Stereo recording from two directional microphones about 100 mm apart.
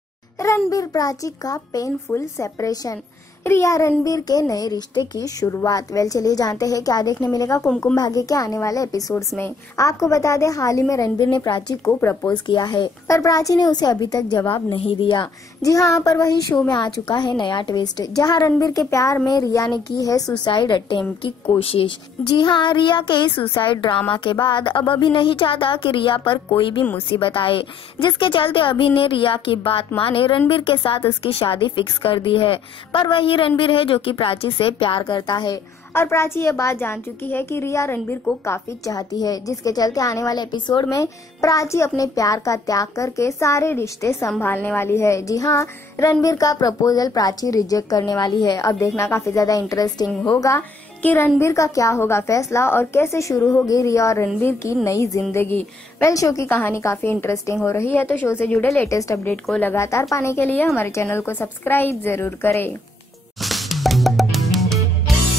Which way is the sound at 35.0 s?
50° left (ahead or behind).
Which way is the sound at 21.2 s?
75° left (ahead or behind).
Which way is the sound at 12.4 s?
50° left (ahead or behind).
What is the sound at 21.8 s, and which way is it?
A child's voice, 50° left (ahead or behind).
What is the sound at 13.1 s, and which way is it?
A child's voice, 35° left (ahead or behind).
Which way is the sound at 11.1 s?
50° left (ahead or behind).